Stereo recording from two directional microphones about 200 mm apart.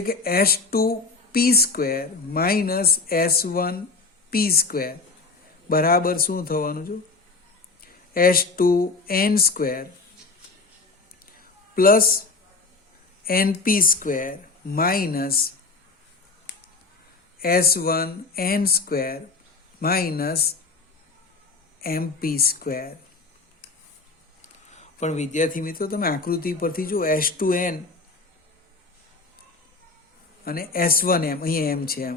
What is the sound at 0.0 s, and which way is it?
Speech, 50° left (ahead or behind).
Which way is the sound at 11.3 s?
45° left (ahead or behind).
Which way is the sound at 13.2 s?
45° left (ahead or behind).